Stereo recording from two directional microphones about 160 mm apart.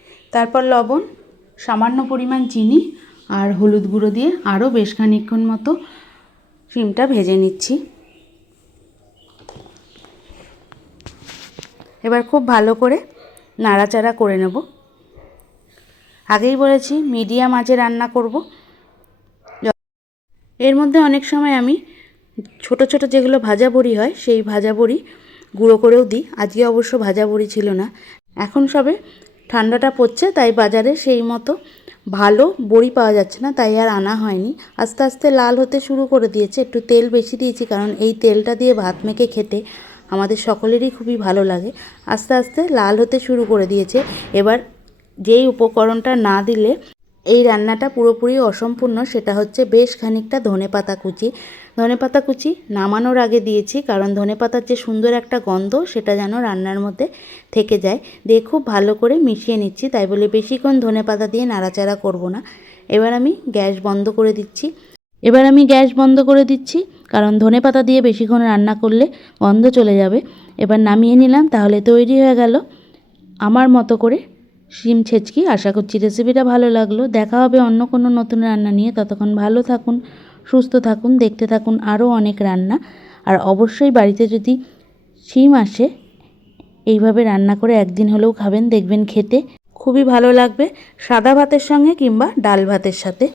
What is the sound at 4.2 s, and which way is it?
Speech, 5° left (ahead or behind).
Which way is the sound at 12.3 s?
15° left (ahead or behind).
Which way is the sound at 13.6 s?
15° right (ahead or behind).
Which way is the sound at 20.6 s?
10° left (ahead or behind).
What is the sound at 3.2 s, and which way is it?
A woman's voice, 60° left (ahead or behind).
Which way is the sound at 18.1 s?
5° left (ahead or behind).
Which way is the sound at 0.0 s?
15° left (ahead or behind).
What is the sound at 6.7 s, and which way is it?
A woman's voice, 15° left (ahead or behind).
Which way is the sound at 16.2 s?
10° right (ahead or behind).